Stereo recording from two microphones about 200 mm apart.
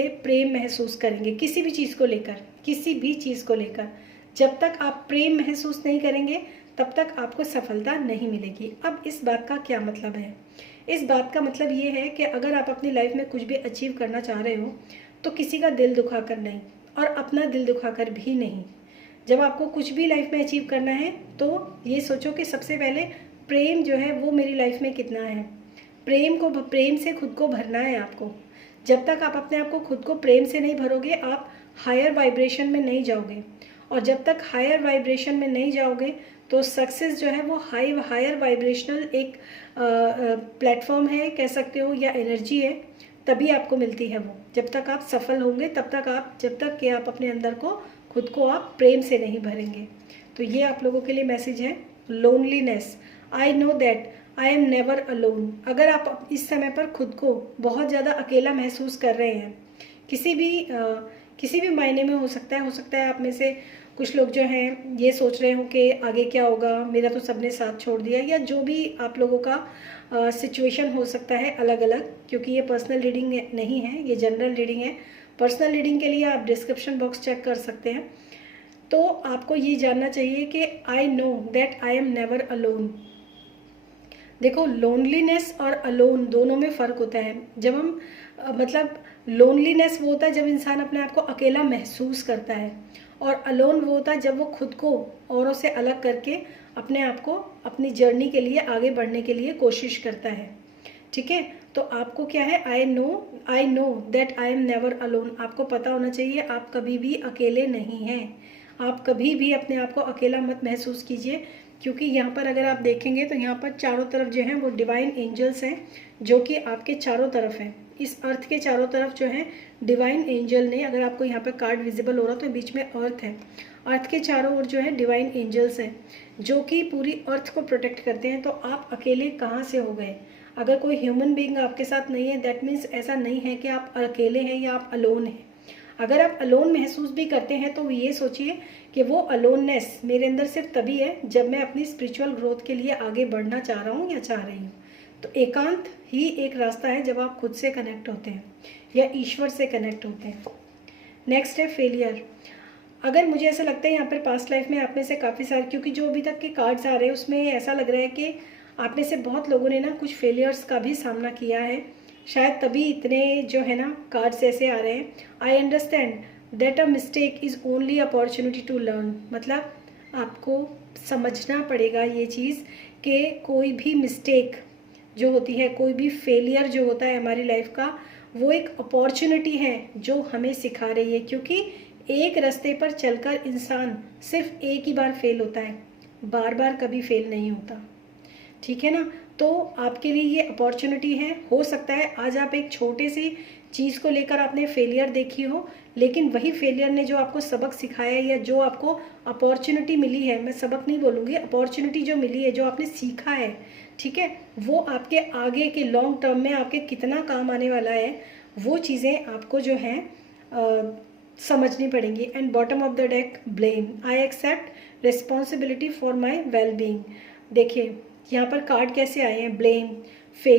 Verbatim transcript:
प्रेम महसूस करेंगे किसी भी चीज़ को लेकर, किसी भी चीज़ को लेकर जब तक आप प्रेम महसूस नहीं करेंगे तब तक आपको सफलता नहीं मिलेगी। अब इस बात का क्या मतलब है? इस बात का मतलब ये है कि अगर आप अपनी लाइफ में कुछ भी अचीव करना चाह रहे हो तो किसी का दिल दुखाकर नहीं और अपना दिल दुखाकर भी नहीं। जब आपको कुछ भी लाइफ में अचीव करना है तो ये सोचो कि सबसे पहले प्रेम जो है वो मेरी लाइफ में कितना है। प्रेम को प्रेम से खुद को भरना है आपको। जब तक आप अपने आप को खुद को प्रेम से नहीं भरोगे आप हायर वाइब्रेशन में नहीं जाओगे, और जब तक हायर वाइब्रेशन में नहीं जाओगे तो सक्सेस जो है वो हाई हायर वाइब्रेशनल एक प्लेटफॉर्म है कह सकते हो, या एनर्जी है, तभी आपको मिलती है वो। जब तक आप सफल होंगे तब तक आप जब तक कि आप अपने अंदर को खुद को आप प्रेम से नहीं भरेंगे। तो ये आप लोगों के लिए मैसेज है। Loneliness, I know that I am never alone. अगर आप इस समय पर खुद को बहुत ज़्यादा अकेला महसूस कर रहे हैं, किसी भी आ, किसी भी मायने में हो सकता है हो सकता है आप में से कुछ लोग जो हैं ये सोच रहे हो कि आगे क्या होगा, मेरा तो सबने साथ छोड़ दिया, या जो भी आप लोगों का सिचुएशन हो सकता है अलग अलग, क्योंकि ये पर्सनल रीडिंग नहीं है, ये जनरल रीडिंग है। पर्सनल रीडिंग के लिए आप डिस्क्रिप्शन बॉक्स चेक कर सकते हैं। तो आपको ये जानना चाहिए कि I know that I am never alone. देखो, लोनलीनेस और अलोन दोनों में फ़र्क होता है। जब हम मतलब लोनलीनेस वो होता है जब इंसान अपने आप को अकेला महसूस करता है, और अलोन वो होता है जब वो खुद को औरों से अलग करके अपने आप को अपनी जर्नी के लिए आगे बढ़ने के लिए कोशिश करता है। ठीक है, तो आपको क्या है, I know I know that I am never alone. आपको पता होना चाहिए आप कभी भी अकेले नहीं हैं। आप कभी भी अपने आप को अकेला मत महसूस कीजिए, क्योंकि यहाँ पर अगर आप देखेंगे तो यहाँ पर चारों तरफ जो है वो डिवाइन एंजल्स हैं जो कि आपके चारों तरफ हैं। इस अर्थ के चारों तरफ जो है डिवाइन एंजल ने, अगर आपको यहाँ पर कार्ड विजिबल हो रहा तो बीच में अर्थ है, अर्थ के चारों ओर जो है डिवाइन एंजल्स हैं जो कि पूरी अर्थ को प्रोटेक्ट करते हैं। तो आप अकेले कहाँ से हो गए? अगर कोई ह्यूमन बीइंग आपके साथ नहीं है दैट मीन्स ऐसा नहीं है कि आप अकेले हैं या आप अलोन हैं। अगर आप अलोन महसूस भी करते हैं तो ये सोचिए कि वो अलोननेस मेरे अंदर सिर्फ तभी है जब मैं अपनी स्पिरिचुअल ग्रोथ के लिए आगे बढ़ना चाह रहा हूँ या चाह रही हूँ। तो एकांत ही एक रास्ता है जब आप खुद से कनेक्ट होते हैं या ईश्वर से कनेक्ट होते हैं। नेक्स्ट है फेलियर। अगर मुझे ऐसा लगता है यहाँ पर पास्ट लाइफ में आप में से काफ़ी सारे, क्योंकि जो अभी तक के कार्ड्स आ रहे हैं उसमें ऐसा लग रहा है कि आप में से बहुत लोगों ने ना कुछ फेलियर्स का भी सामना किया है, शायद तभी इतने जो है ना कार्ड्स ऐसे आ रहे हैं। I understand that a mistake is only opportunity to learn. मतलब आपको समझना पड़ेगा ये चीज़ कि कोई भी मिस्टेक जो होती है, कोई भी फेलियर जो होता है हमारी लाइफ का, वो एक अपॉर्चुनिटी है जो हमें सिखा रही है। क्योंकि एक रास्ते पर चलकर इंसान सिर्फ एक ही बार फेल होता है, बार बार कभी फेल नहीं होता। ठीक है ना, तो आपके लिए ये अपॉर्चुनिटी है। हो सकता है आज आप एक छोटे सी चीज़ को लेकर आपने फेलियर देखी हो, लेकिन वही फेलियर ने जो आपको सबक सिखाया या जो आपको अपॉर्चुनिटी मिली है, मैं सबक नहीं बोलूँगी, अपॉर्चुनिटी जो मिली है, जो आपने सीखा है, ठीक है, वो आपके आगे के लॉन्ग टर्म में आपके कितना काम आने वाला है, वो चीज़ें आपको जो है आ, समझनी पड़ेंगी। And bottom of the deck, blame. I accept responsibility for my well being. देखिए यहाँ पर कार्ड कैसे आए हैं, ब्लेम, फेल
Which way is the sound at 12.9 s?
55° right (ahead or behind).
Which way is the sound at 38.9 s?
75° right (ahead or behind).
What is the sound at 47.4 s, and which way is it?
Speech, 50° right (ahead or behind).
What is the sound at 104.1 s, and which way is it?
A woman's voice, 60° right (ahead or behind).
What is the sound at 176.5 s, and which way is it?
A woman's voice, 60° right (ahead or behind).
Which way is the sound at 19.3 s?
60° right (ahead or behind).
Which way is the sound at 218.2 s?
55° right (ahead or behind).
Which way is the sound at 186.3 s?
55° right (ahead or behind).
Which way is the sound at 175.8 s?
50° right (ahead or behind).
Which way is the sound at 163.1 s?
55° right (ahead or behind).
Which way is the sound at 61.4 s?
60° right (ahead or behind).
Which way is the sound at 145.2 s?
60° right (ahead or behind).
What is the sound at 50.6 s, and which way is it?
A woman's voice, 60° right (ahead or behind).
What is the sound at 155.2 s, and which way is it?
A woman's voice, 55° right (ahead or behind).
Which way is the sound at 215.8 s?
60° right (ahead or behind).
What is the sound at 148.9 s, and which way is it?
A woman's voice, 55° right (ahead or behind).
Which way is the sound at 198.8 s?
55° right (ahead or behind).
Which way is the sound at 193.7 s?
55° right (ahead or behind).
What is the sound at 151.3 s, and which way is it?
A woman's voice, 60° right (ahead or behind).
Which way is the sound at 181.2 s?
60° right (ahead or behind).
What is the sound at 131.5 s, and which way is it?
A woman's voice, 55° right (ahead or behind).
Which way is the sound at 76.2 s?
55° right (ahead or behind).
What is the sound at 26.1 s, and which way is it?
A woman's voice, 60° right (ahead or behind).